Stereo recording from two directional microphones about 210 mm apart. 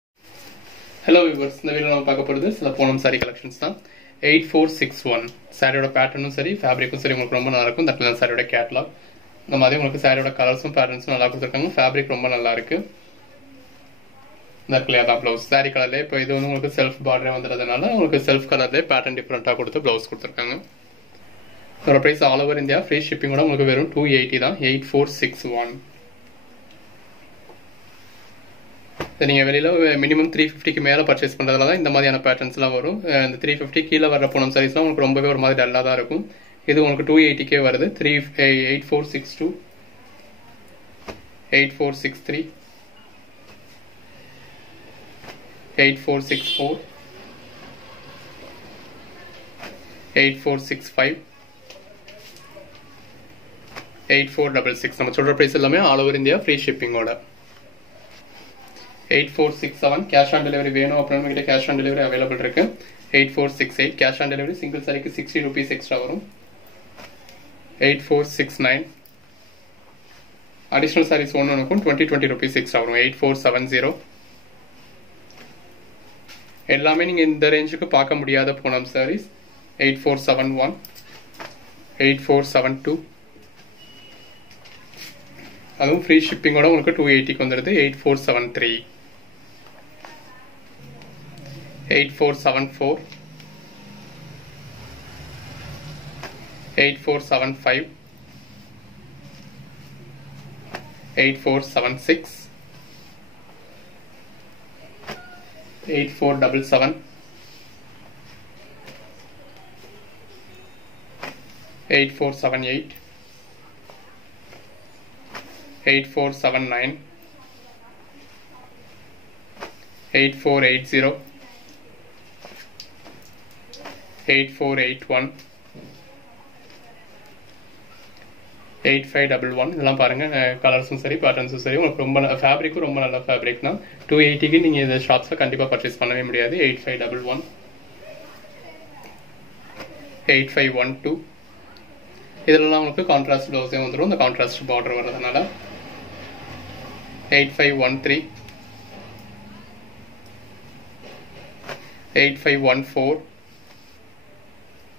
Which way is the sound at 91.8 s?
50° left (ahead or behind).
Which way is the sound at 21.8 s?
50° left (ahead or behind).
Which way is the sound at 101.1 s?
50° left (ahead or behind).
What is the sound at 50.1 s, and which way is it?
Speech, 50° left (ahead or behind).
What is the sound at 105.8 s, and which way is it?
Speech, 50° left (ahead or behind).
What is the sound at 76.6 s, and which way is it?
Speech, 50° left (ahead or behind).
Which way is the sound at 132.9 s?
40° left (ahead or behind).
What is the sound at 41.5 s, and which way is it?
Speech, 50° left (ahead or behind).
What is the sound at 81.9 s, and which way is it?
Speech, 50° left (ahead or behind).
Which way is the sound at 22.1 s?
50° left (ahead or behind).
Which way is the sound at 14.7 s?
40° left (ahead or behind).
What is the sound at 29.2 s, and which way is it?
Speech, 50° left (ahead or behind).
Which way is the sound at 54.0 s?
50° left (ahead or behind).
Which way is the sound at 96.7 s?
50° left (ahead or behind).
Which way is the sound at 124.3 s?
50° left (ahead or behind).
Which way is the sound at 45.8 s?
50° left (ahead or behind).